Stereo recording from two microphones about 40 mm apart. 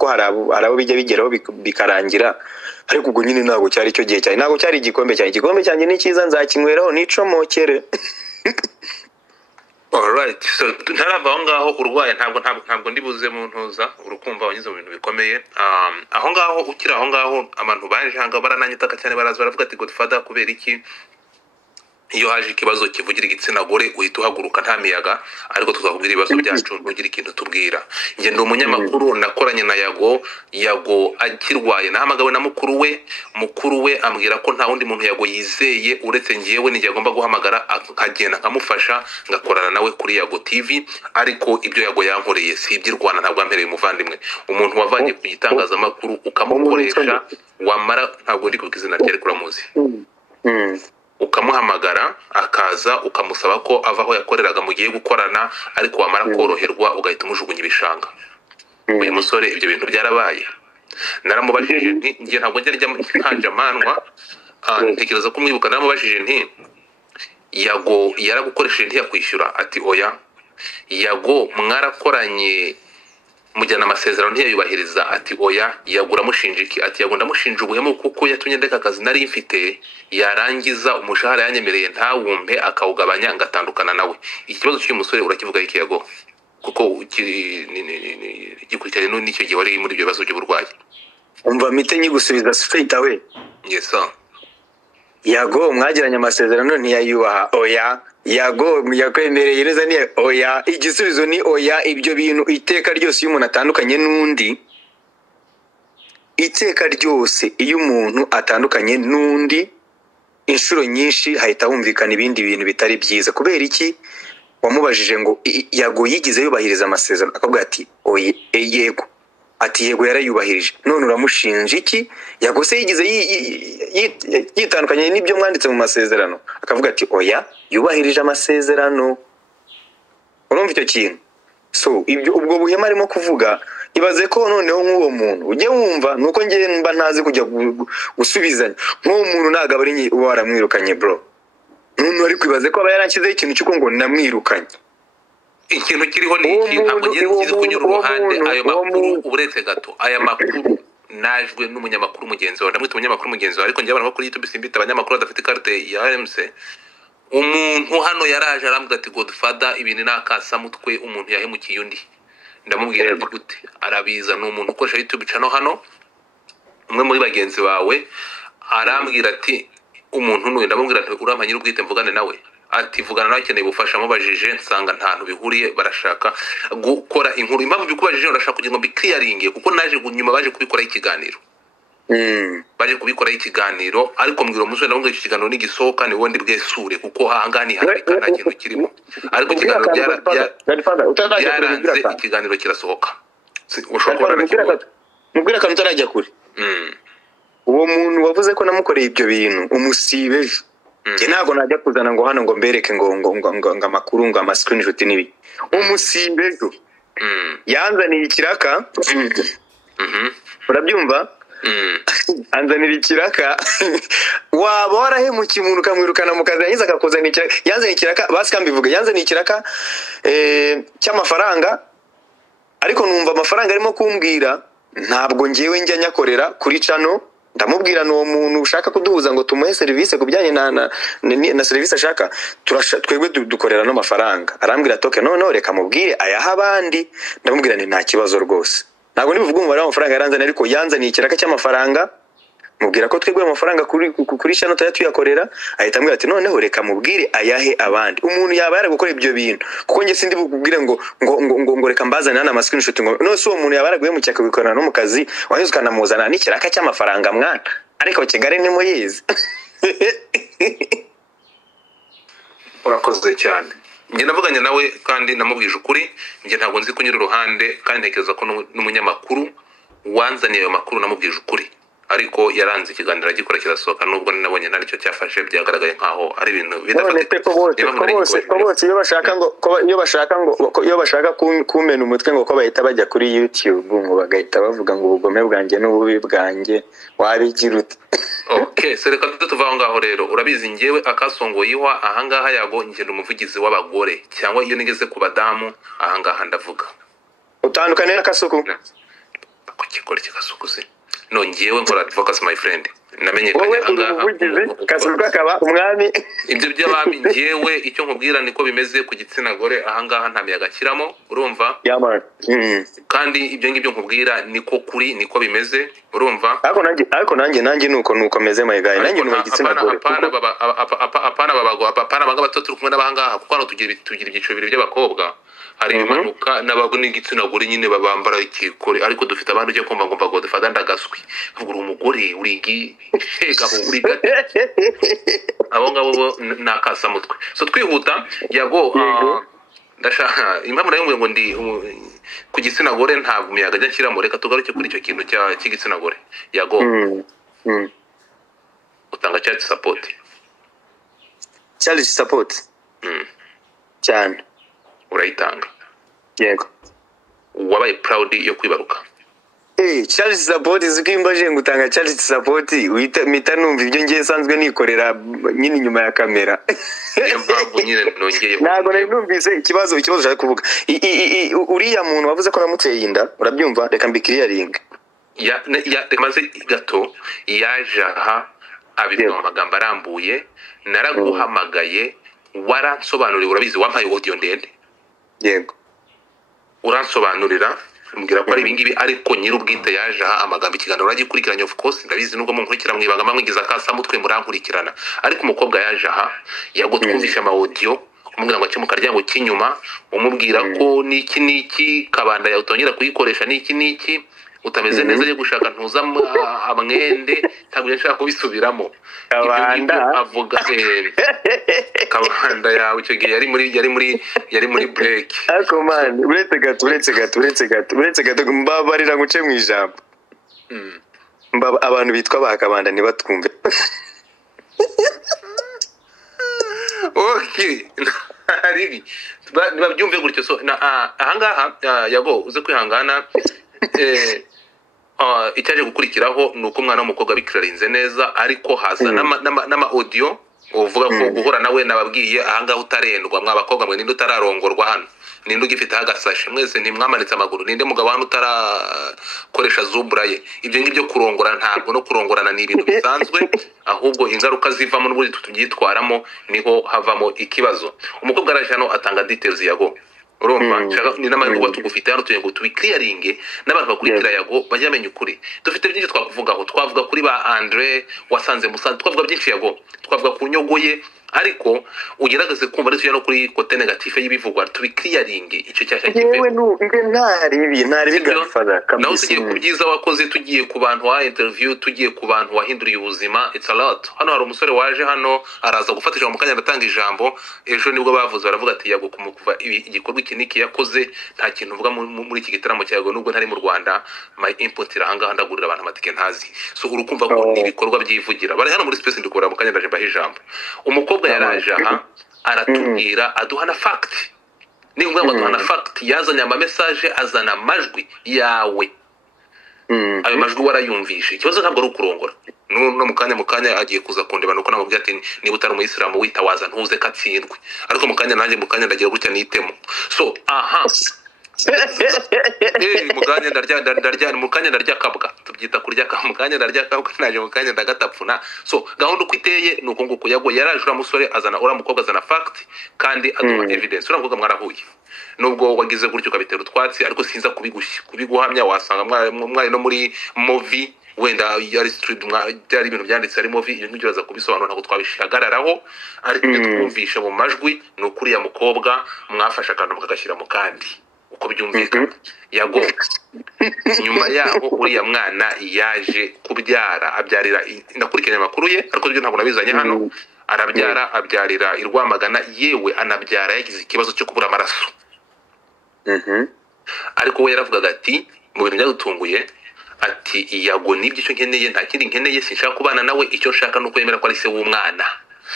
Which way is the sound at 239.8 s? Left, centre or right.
Right.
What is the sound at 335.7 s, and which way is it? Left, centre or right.
A man's voice, right.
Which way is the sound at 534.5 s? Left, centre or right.
Centre.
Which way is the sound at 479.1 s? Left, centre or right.
Right.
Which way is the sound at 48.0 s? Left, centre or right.
Centre.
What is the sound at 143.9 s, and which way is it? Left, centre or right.
Speech, right.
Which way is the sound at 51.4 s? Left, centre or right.
Centre.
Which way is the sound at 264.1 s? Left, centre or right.
Right.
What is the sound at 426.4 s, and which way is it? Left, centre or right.
Speech, right.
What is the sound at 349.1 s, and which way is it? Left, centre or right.
Speech, centre.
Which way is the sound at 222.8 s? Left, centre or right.
Right.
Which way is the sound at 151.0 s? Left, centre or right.
Centre.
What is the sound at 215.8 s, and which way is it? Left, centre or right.
A man's voice, right.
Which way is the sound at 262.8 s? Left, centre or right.
Right.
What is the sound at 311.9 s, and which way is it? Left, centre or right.
Speech, centre.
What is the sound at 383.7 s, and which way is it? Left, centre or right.
Speech, right.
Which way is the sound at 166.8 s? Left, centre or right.
Centre.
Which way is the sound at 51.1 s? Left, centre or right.
Right.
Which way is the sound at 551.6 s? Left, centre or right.
Right.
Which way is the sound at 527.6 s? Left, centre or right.
Right.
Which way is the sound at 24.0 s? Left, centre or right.
Centre.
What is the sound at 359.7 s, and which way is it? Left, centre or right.
Speech, right.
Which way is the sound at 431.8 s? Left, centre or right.
Right.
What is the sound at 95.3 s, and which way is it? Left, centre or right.
Speech, centre.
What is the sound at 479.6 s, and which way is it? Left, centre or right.
Speech, right.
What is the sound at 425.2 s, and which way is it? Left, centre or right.
Wail, centre.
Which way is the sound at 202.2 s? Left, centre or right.
Right.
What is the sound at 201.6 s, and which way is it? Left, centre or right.
A man's voice, centre.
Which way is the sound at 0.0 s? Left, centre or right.
Right.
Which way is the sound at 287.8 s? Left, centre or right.
Right.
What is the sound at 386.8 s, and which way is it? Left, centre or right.
Speech, centre.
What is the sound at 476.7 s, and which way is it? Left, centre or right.
Speech, centre.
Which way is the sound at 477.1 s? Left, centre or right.
Right.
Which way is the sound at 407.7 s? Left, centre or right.
Right.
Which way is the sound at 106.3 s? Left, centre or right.
Right.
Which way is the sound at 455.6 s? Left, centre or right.
Right.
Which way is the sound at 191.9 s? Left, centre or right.
Centre.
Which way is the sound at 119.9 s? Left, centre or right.
Centre.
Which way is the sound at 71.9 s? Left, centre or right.
Right.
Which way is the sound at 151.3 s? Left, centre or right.
Centre.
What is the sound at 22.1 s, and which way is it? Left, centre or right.
A man's voice, right.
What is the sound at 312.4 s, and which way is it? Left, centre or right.
Speech, right.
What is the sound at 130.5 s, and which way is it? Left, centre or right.
Speech, right.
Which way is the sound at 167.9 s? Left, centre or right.
Right.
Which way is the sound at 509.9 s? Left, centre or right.
Centre.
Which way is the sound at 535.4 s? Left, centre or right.
Right.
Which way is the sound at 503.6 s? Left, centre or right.
Right.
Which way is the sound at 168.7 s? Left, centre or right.
Right.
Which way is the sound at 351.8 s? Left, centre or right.
Centre.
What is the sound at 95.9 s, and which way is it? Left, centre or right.
Speech, right.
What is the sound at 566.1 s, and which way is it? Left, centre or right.
Speech, centre.